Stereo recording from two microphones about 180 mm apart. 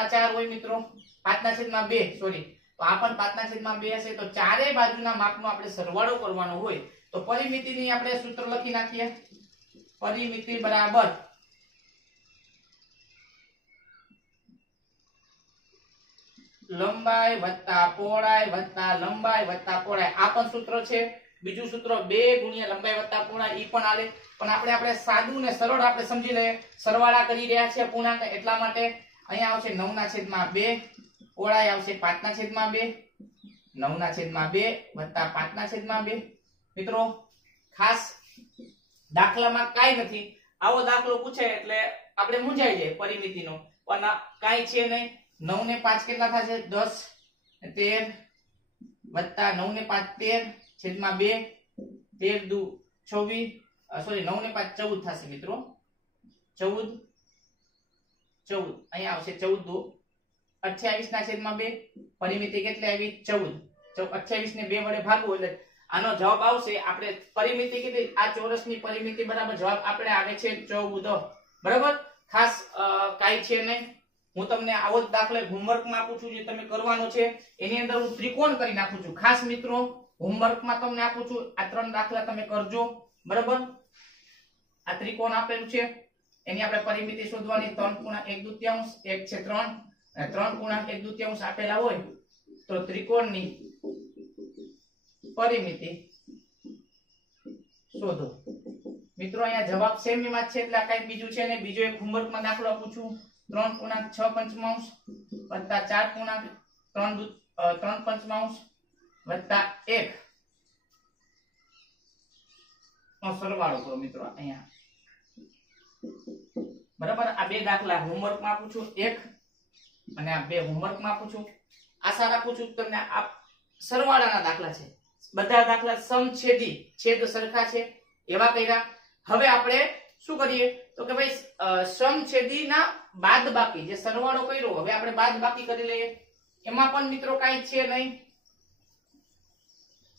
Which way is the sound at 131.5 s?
10° right (ahead or behind).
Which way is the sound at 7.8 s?
20° right (ahead or behind).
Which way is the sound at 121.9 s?
25° right (ahead or behind).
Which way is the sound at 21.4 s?
35° right (ahead or behind).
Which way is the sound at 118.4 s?
10° right (ahead or behind).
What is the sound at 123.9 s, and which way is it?
A woman's voice, 15° right (ahead or behind).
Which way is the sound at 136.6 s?
20° right (ahead or behind).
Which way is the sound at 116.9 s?
Centre (ahead or behind).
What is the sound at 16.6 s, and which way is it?
Speech, 20° right (ahead or behind).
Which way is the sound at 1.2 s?
20° right (ahead or behind).